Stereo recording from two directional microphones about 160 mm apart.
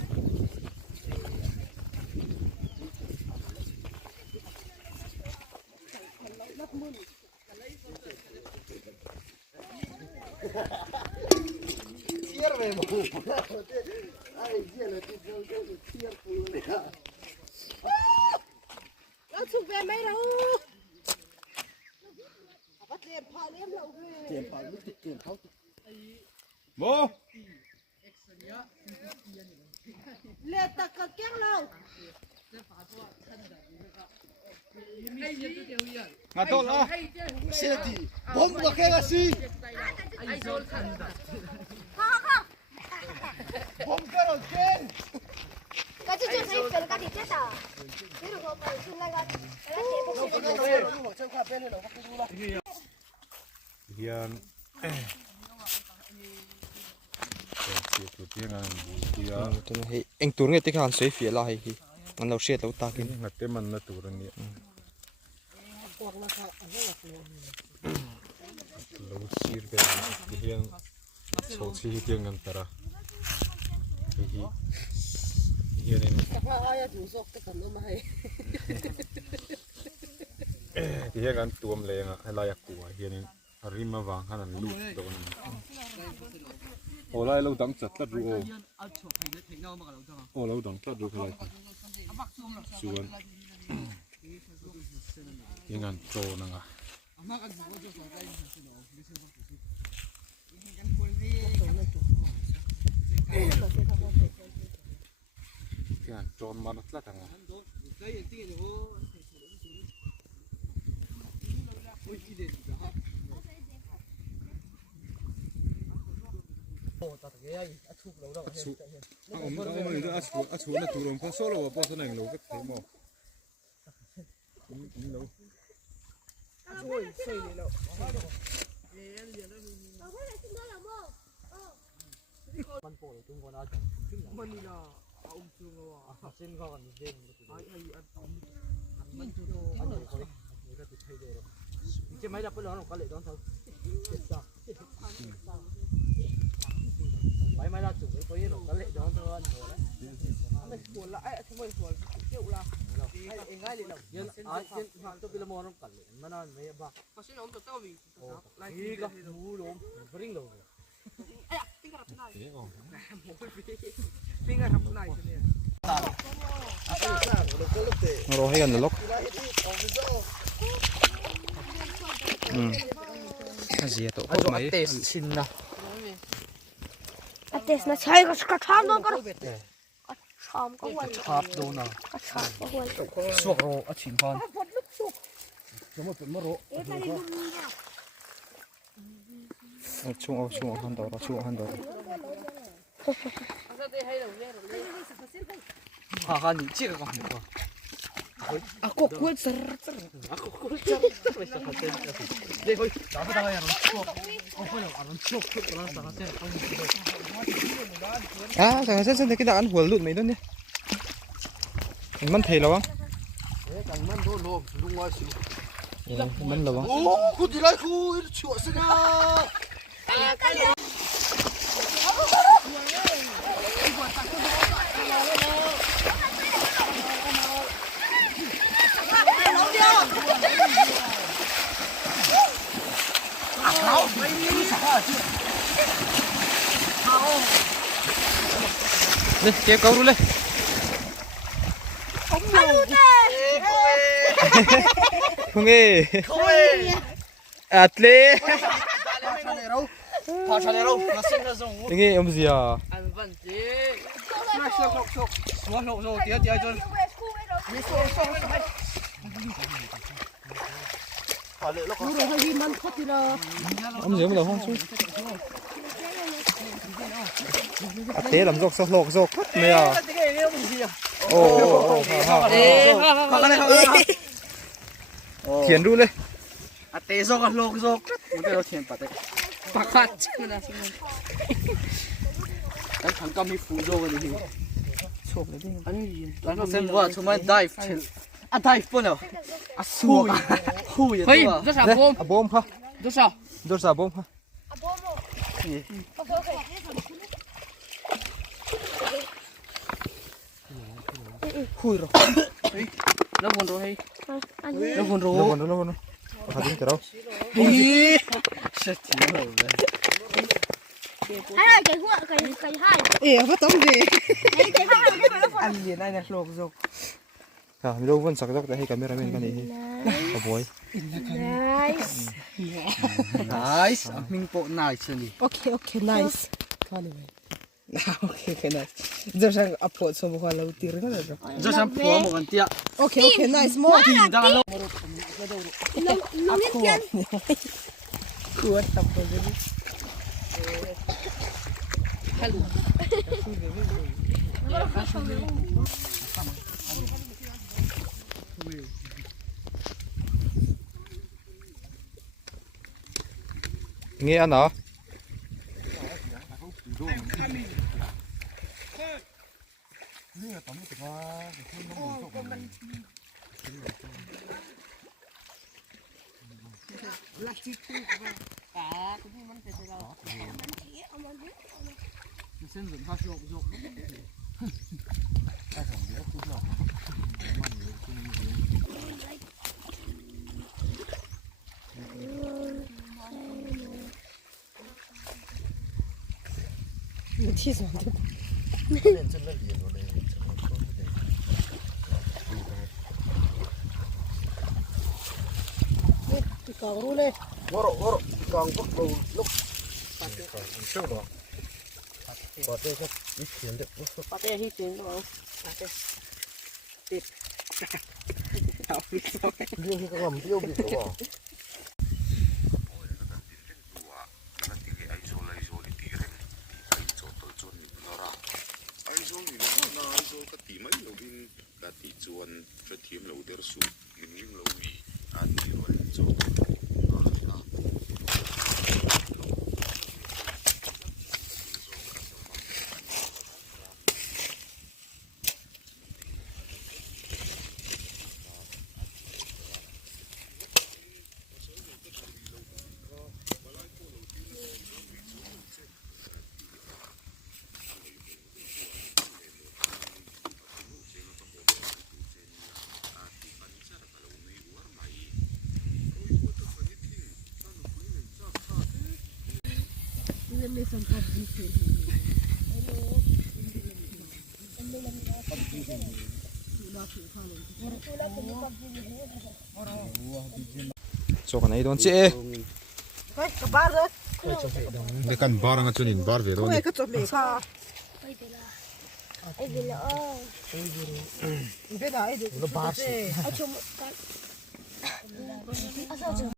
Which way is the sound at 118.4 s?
90° right.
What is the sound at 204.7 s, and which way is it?
Speech, 50° left (ahead or behind).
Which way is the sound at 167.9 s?
5° left (ahead or behind).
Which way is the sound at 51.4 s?
50° right (ahead or behind).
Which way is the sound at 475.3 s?
40° right (ahead or behind).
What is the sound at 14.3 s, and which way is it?
Speech, 70° left (ahead or behind).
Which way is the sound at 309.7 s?
80° right.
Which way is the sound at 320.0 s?
90° right.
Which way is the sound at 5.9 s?
70° left (ahead or behind).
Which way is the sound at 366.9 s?
70° right (ahead or behind).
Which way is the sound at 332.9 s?
90° right.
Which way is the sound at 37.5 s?
90° right.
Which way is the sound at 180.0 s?
15° left (ahead or behind).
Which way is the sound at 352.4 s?
90° right.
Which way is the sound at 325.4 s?
90° right.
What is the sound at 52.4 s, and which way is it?
Speech, 65° left (ahead or behind).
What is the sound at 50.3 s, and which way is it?
Speech, 90° right.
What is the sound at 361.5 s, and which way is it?
Splash, 90° right.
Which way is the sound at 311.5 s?
90° right.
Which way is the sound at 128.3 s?
90° right.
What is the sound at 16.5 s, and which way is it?
Speech, 65° left (ahead or behind).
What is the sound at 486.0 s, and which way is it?
Speech, 25° left (ahead or behind).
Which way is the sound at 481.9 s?
30° left (ahead or behind).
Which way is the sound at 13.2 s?
60° left (ahead or behind).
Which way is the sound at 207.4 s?
65° left (ahead or behind).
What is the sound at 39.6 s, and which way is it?
Speech, centre (ahead or behind).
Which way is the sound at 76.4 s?
65° right (ahead or behind).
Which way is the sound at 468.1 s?
50° left (ahead or behind).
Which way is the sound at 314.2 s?
90° right.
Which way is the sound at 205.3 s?
10° left (ahead or behind).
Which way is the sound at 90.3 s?
55° right (ahead or behind).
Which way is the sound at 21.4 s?
10° left (ahead or behind).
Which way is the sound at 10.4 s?
40° left (ahead or behind).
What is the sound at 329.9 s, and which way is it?
Speech, 55° left (ahead or behind).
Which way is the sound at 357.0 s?
90° right.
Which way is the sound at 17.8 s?
65° left (ahead or behind).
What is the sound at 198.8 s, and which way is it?
Speech, 65° left (ahead or behind).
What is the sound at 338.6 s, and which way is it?
Speech, 35° left (ahead or behind).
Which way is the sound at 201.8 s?
10° left (ahead or behind).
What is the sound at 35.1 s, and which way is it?
Speech, 70° left (ahead or behind).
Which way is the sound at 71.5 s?
Centre (ahead or behind).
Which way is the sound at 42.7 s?
15° left (ahead or behind).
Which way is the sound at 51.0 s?
70° right (ahead or behind).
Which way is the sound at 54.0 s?
10° left (ahead or behind).